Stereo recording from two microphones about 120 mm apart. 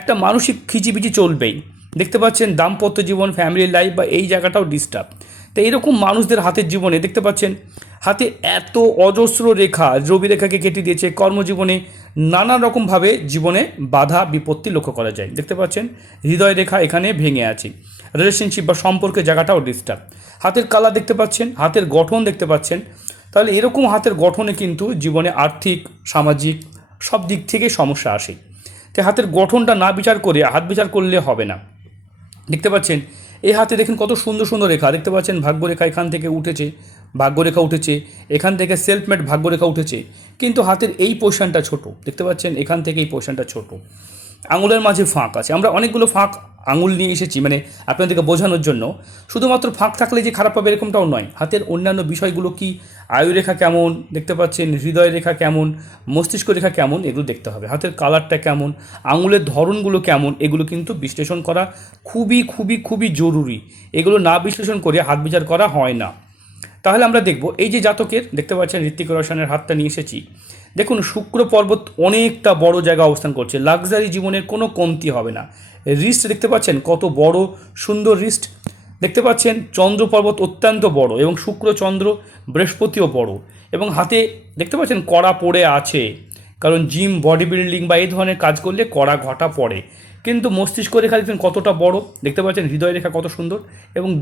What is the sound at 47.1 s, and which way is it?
Speech, 30° right (ahead or behind).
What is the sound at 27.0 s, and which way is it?
A man's voice, 20° right (ahead or behind).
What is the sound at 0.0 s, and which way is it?
Speech, 20° right (ahead or behind).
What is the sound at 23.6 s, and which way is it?
A man's voice, 20° right (ahead or behind).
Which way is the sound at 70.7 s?
20° right (ahead or behind).